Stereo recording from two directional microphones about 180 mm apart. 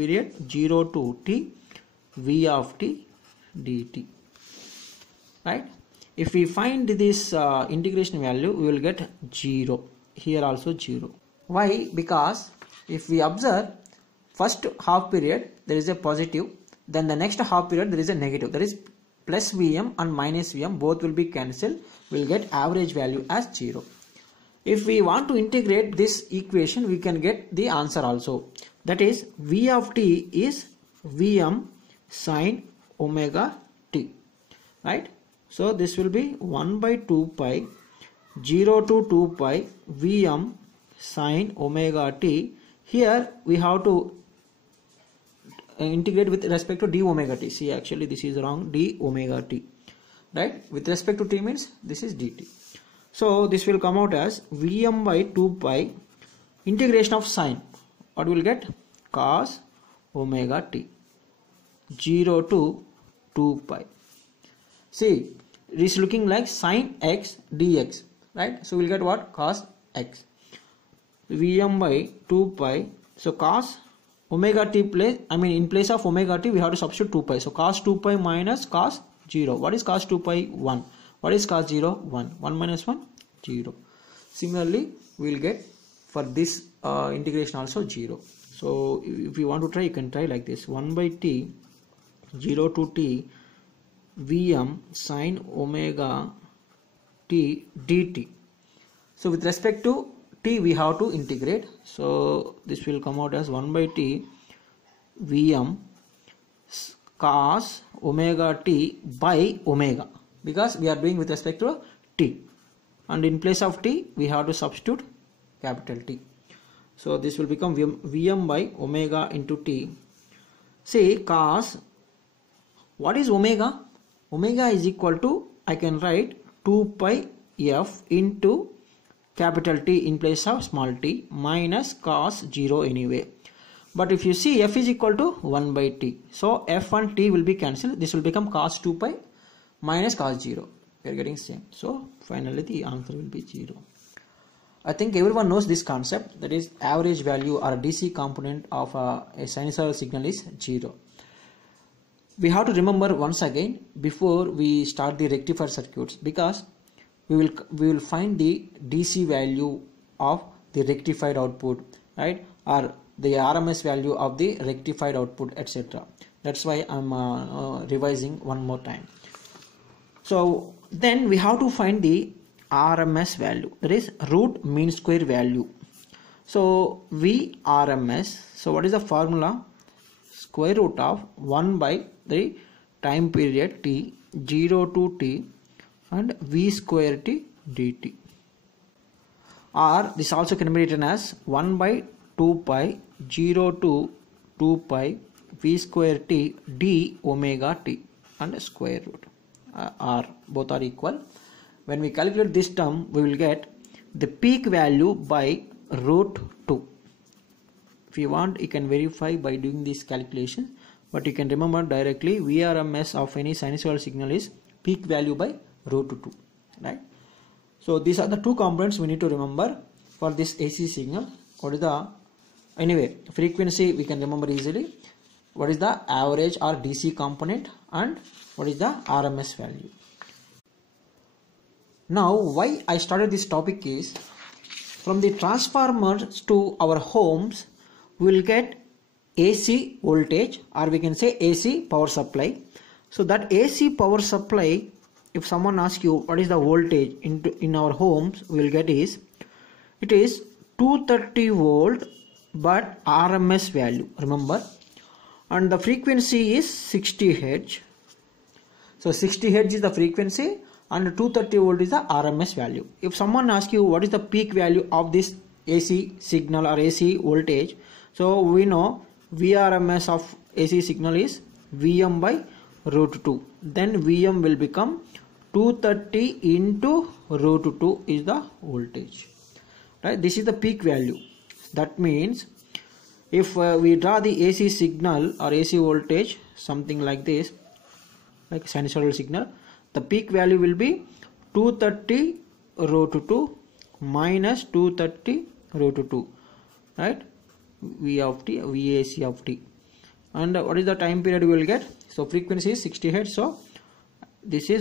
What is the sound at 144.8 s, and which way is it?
Speech, 20° left (ahead or behind).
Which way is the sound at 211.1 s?
45° left (ahead or behind).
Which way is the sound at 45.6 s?
35° left (ahead or behind).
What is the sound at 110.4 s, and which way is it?
Speech, 25° left (ahead or behind).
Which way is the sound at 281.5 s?
45° left (ahead or behind).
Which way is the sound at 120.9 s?
45° left (ahead or behind).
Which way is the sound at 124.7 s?
45° left (ahead or behind).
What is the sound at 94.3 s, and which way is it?
Speech, 50° left (ahead or behind).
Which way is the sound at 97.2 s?
50° left (ahead or behind).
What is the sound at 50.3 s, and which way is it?
Speech, 20° left (ahead or behind).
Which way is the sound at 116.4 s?
40° left (ahead or behind).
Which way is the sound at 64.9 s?
20° left (ahead or behind).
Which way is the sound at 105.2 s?
40° left (ahead or behind).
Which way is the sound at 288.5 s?
45° left (ahead or behind).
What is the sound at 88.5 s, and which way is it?
Speech, 35° left (ahead or behind).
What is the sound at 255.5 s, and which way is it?
Speech, 45° left (ahead or behind).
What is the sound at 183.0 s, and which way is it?
Speech, 55° left (ahead or behind).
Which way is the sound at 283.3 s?
45° left (ahead or behind).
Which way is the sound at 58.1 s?
40° left (ahead or behind).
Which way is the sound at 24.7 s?
35° left (ahead or behind).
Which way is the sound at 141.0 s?
20° left (ahead or behind).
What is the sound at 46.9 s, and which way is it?
Speech, 20° left (ahead or behind).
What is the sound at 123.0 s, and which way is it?
Speech, 45° left (ahead or behind).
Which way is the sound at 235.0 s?
30° left (ahead or behind).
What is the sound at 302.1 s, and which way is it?
Speech, 25° left (ahead or behind).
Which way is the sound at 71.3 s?
45° left (ahead or behind).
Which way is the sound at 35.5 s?
45° left (ahead or behind).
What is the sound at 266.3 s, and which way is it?
Speech, 40° left (ahead or behind).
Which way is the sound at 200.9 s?
25° left (ahead or behind).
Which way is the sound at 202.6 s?
45° left (ahead or behind).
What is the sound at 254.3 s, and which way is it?
Speech, 25° left (ahead or behind).